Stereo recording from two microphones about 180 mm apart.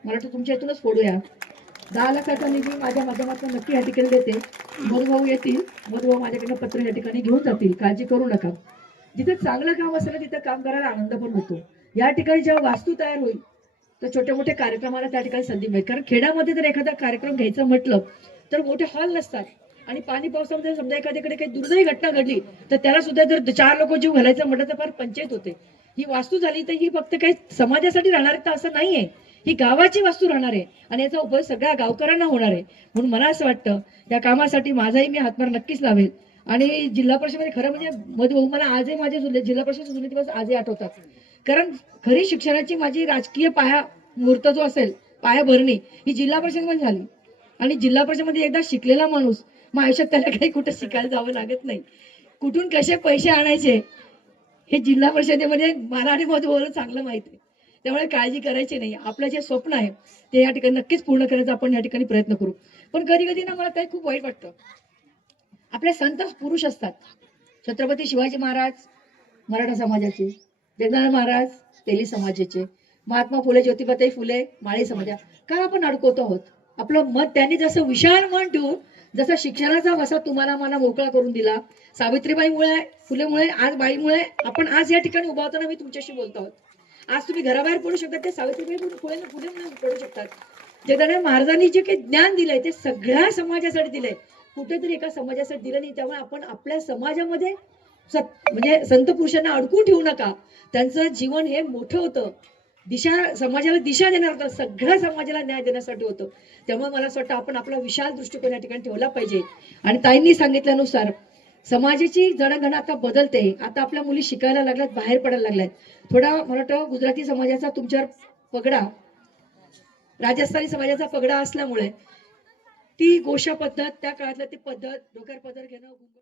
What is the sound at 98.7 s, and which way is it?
A woman's voice, 60° left (ahead or behind).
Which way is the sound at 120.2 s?
65° left (ahead or behind).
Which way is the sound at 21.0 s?
60° left (ahead or behind).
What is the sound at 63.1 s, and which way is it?
A woman's voice, 45° left (ahead or behind).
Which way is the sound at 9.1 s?
55° left (ahead or behind).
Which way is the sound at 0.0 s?
55° left (ahead or behind).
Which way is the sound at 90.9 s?
60° left (ahead or behind).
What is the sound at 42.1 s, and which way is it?
A woman's voice, 45° left (ahead or behind).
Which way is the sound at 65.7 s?
45° left (ahead or behind).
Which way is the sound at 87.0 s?
60° left (ahead or behind).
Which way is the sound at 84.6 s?
60° left (ahead or behind).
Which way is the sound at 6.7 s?
55° left (ahead or behind).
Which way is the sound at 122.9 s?
65° left (ahead or behind).